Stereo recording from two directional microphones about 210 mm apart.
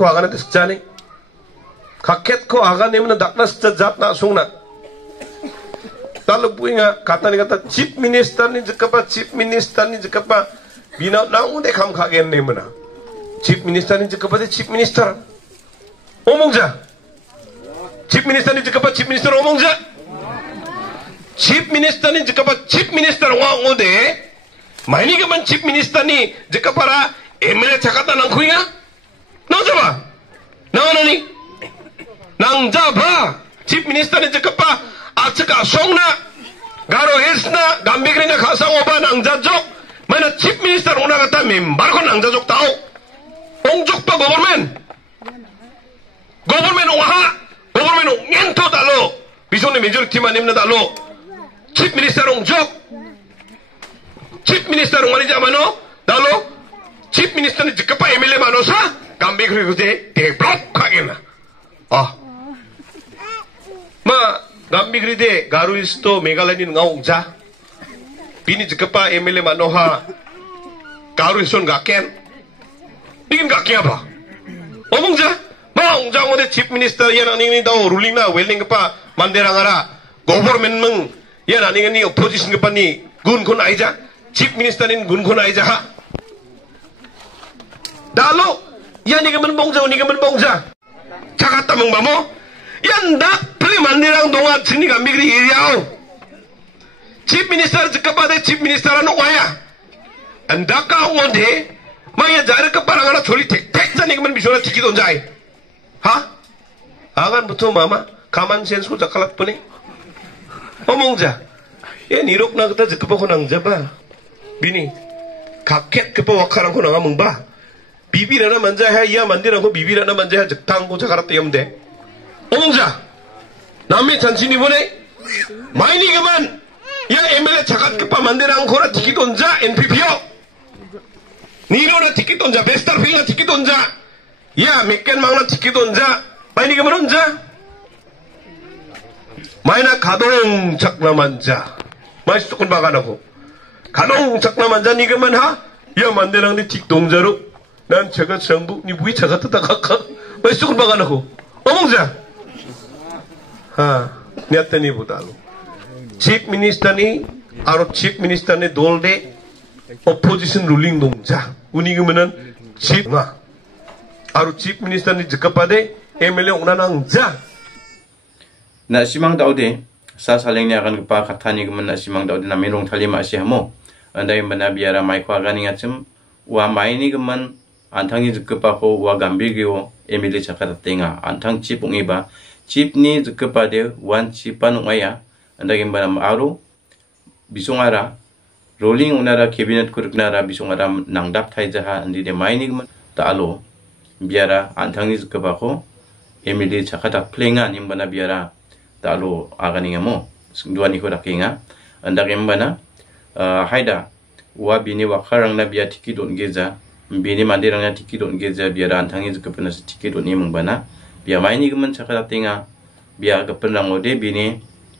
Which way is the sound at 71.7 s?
5° right (ahead or behind).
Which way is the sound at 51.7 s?
5° right (ahead or behind).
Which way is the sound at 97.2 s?
Centre (ahead or behind).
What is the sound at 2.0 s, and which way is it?
Speech, 10° left (ahead or behind).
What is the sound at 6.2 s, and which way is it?
Speech, 5° left (ahead or behind).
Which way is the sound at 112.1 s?
30° right (ahead or behind).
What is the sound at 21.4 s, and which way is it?
Speech, centre (ahead or behind).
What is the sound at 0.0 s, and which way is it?
Speech, 5° left (ahead or behind).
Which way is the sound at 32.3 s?
Centre (ahead or behind).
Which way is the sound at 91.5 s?
Centre (ahead or behind).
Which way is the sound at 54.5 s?
5° right (ahead or behind).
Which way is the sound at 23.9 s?
Centre (ahead or behind).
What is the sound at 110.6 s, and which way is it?
Speech, 5° right (ahead or behind).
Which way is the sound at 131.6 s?
35° right (ahead or behind).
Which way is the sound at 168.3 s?
Centre (ahead or behind).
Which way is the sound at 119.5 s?
35° right (ahead or behind).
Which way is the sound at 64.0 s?
5° right (ahead or behind).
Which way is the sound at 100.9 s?
5° right (ahead or behind).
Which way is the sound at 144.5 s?
5° left (ahead or behind).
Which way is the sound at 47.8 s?
5° right (ahead or behind).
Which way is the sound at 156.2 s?
5° left (ahead or behind).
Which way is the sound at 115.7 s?
50° right (ahead or behind).